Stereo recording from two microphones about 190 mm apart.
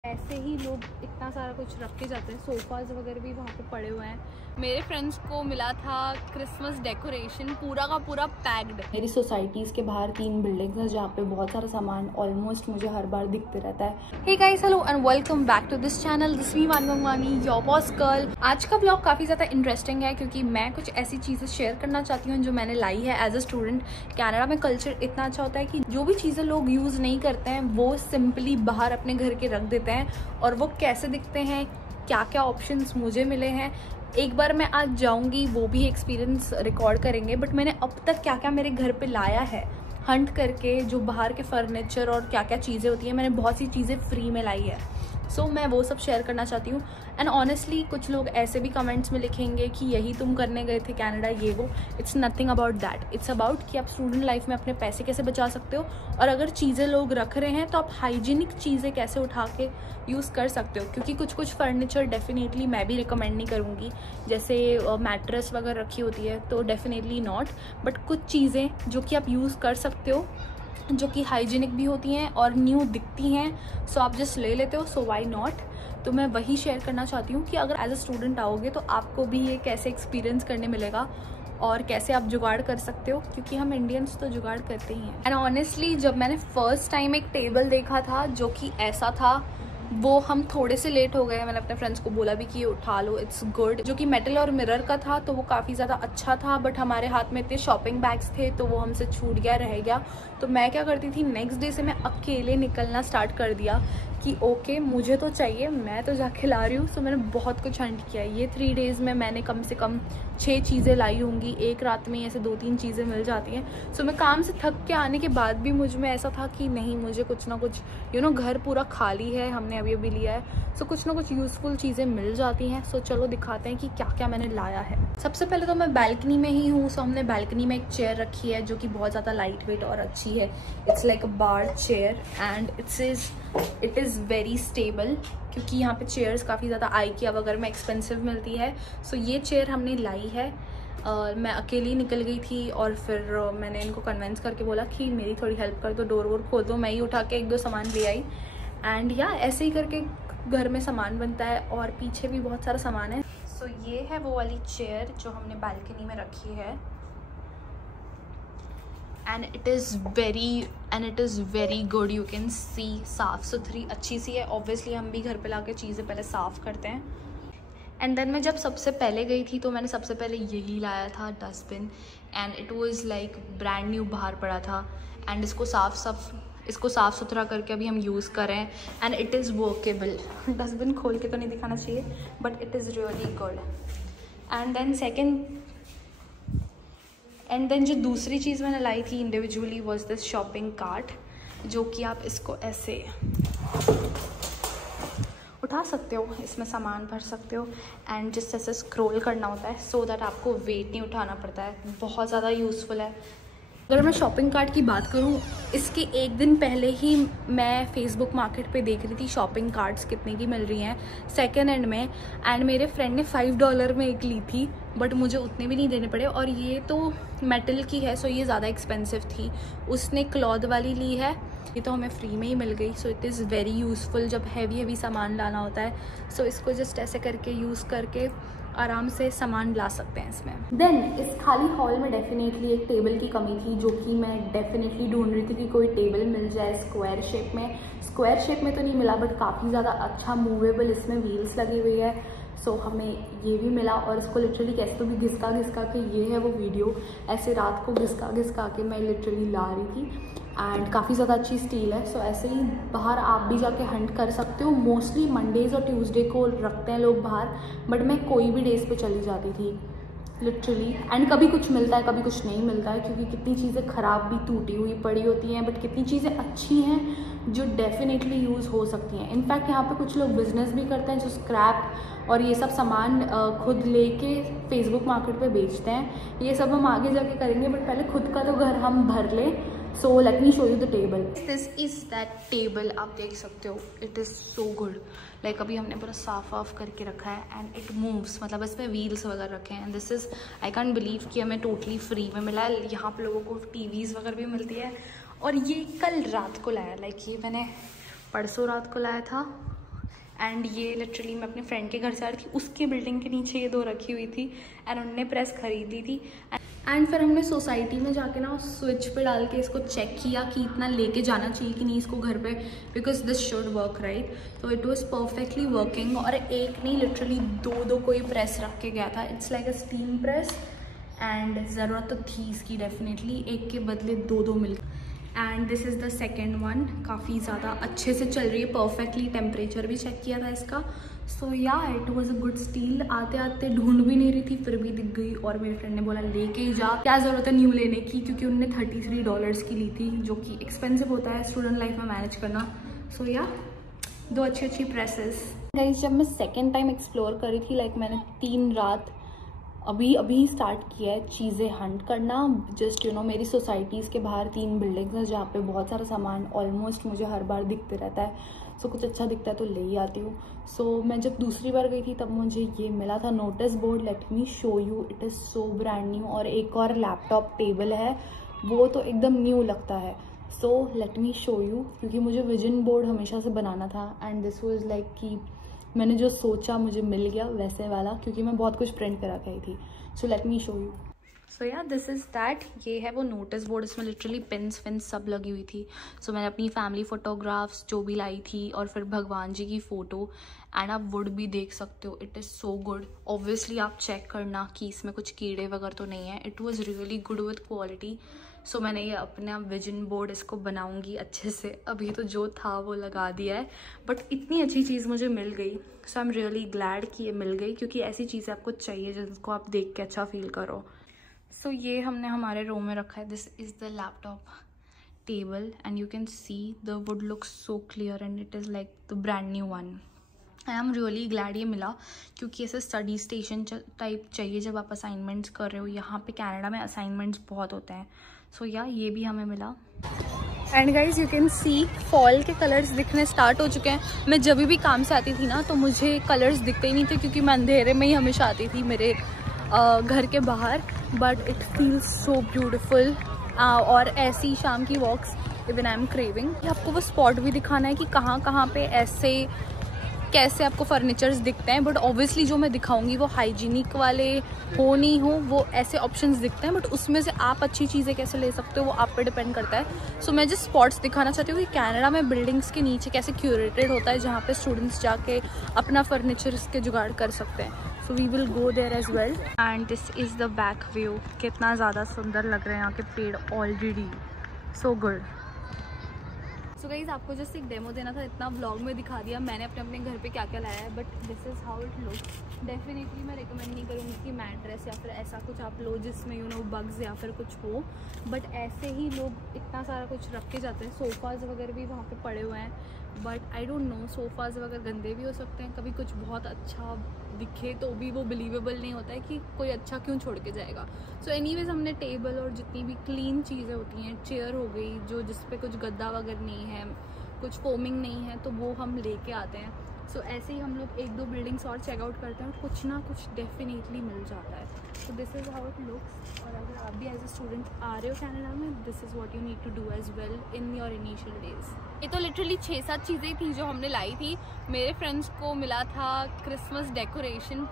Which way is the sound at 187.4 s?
5° right (ahead or behind).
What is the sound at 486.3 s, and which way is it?
Speech, 5° right (ahead or behind).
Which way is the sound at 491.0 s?
5° right (ahead or behind).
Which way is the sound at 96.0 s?
5° left (ahead or behind).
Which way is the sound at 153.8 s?
5° right (ahead or behind).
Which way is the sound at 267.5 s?
5° left (ahead or behind).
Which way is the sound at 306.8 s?
5° left (ahead or behind).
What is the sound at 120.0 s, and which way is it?
A woman's voice, 5° left (ahead or behind).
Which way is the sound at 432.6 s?
15° left (ahead or behind).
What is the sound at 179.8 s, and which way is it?
A woman's voice, 20° right (ahead or behind).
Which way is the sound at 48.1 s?
5° left (ahead or behind).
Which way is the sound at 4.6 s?
5° right (ahead or behind).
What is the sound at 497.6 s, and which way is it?
Speech, centre (ahead or behind).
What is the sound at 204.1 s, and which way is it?
A woman's voice, 5° left (ahead or behind).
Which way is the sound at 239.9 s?
10° left (ahead or behind).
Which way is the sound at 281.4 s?
15° right (ahead or behind).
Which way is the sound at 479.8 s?
5° right (ahead or behind).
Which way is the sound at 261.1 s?
5° left (ahead or behind).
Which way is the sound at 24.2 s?
5° left (ahead or behind).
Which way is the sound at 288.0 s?
Centre (ahead or behind).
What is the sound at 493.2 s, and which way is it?
Speech, centre (ahead or behind).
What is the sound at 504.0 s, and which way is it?
Speech, centre (ahead or behind).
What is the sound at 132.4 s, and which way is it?
A woman's voice, centre (ahead or behind).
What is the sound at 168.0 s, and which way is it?
A woman's voice, 10° right (ahead or behind).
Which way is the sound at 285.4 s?
5° right (ahead or behind).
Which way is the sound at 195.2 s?
10° right (ahead or behind).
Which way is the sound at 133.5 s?
10° left (ahead or behind).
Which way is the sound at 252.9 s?
5° left (ahead or behind).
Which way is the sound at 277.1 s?
5° left (ahead or behind).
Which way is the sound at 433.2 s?
5° left (ahead or behind).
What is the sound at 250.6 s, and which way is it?
A woman's voice, 5° left (ahead or behind).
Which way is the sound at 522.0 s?
5° right (ahead or behind).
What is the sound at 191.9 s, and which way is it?
A woman's voice, 5° right (ahead or behind).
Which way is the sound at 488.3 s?
10° right (ahead or behind).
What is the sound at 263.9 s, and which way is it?
A woman's voice, 10° left (ahead or behind).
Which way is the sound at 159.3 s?
10° right (ahead or behind).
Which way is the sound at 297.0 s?
20° right (ahead or behind).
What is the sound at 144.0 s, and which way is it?
A woman's voice, 5° left (ahead or behind).